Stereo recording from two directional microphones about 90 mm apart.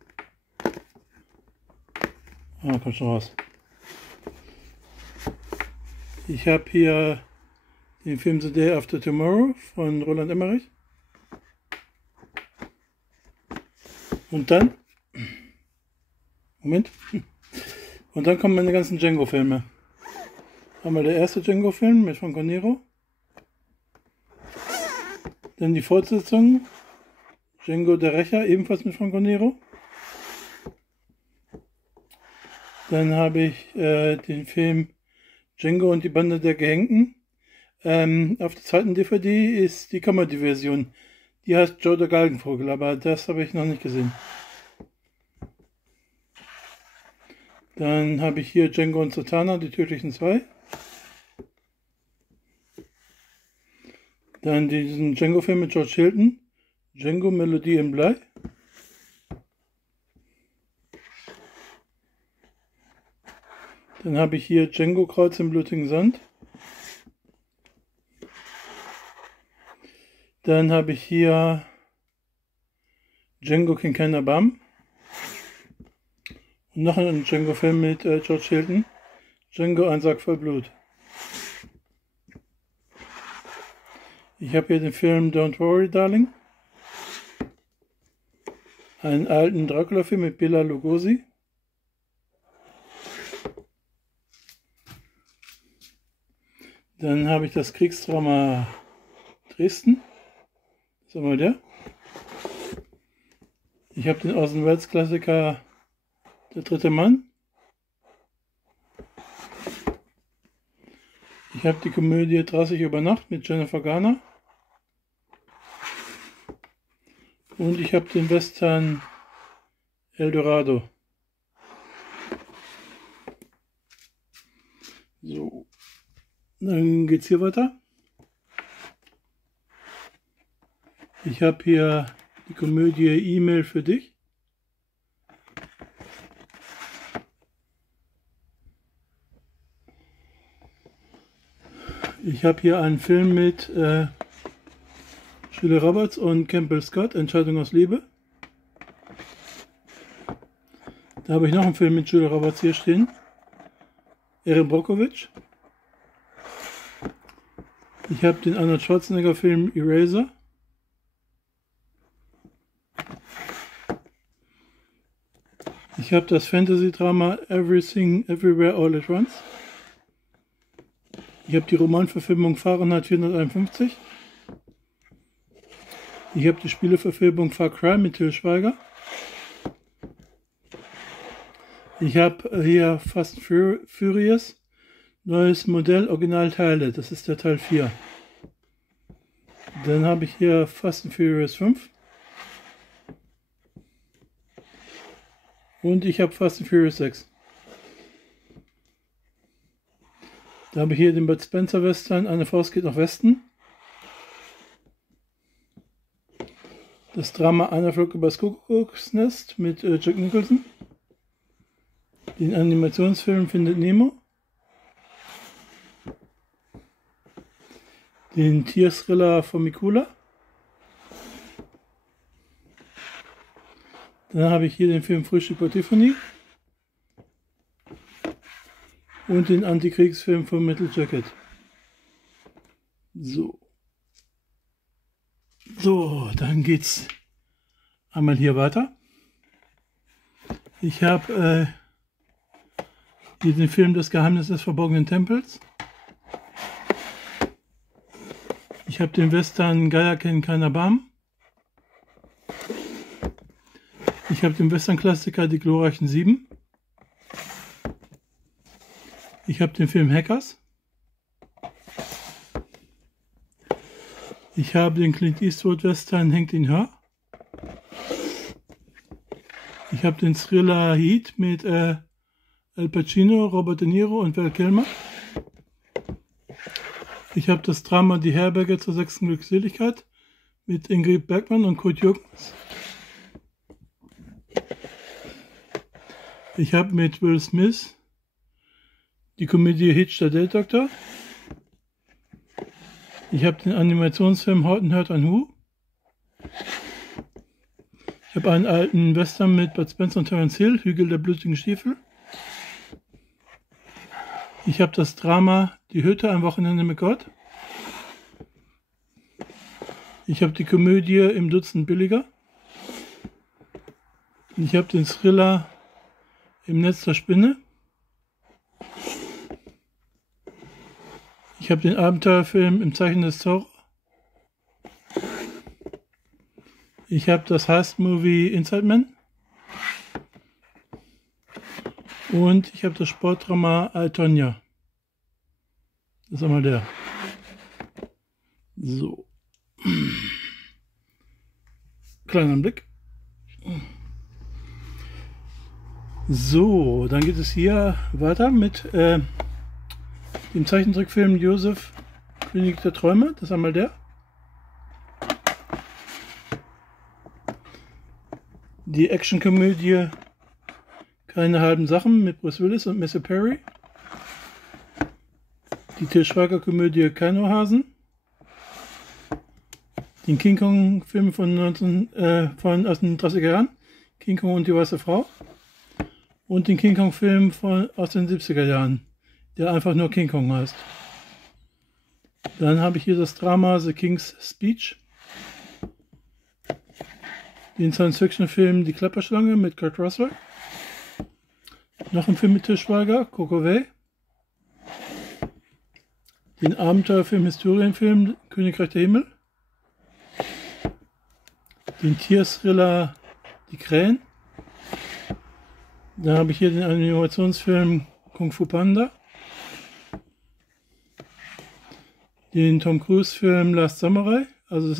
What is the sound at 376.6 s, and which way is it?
Chopping, 30° right (ahead or behind).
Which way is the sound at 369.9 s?
20° right (ahead or behind).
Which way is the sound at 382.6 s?
20° right (ahead or behind).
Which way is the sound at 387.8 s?
30° right (ahead or behind).